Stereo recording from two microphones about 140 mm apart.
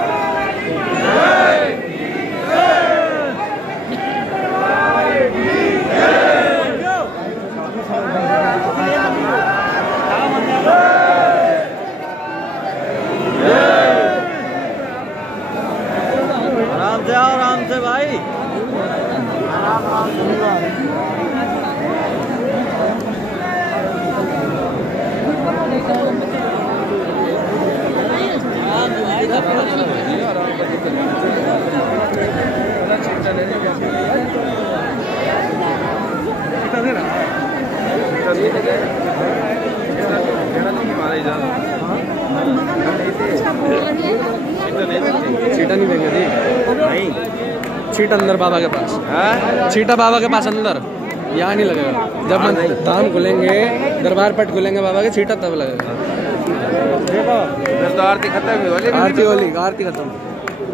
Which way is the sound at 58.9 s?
20° right (ahead or behind).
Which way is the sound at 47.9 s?
15° right (ahead or behind).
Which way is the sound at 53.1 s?
10° right (ahead or behind).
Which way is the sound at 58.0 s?
Centre (ahead or behind).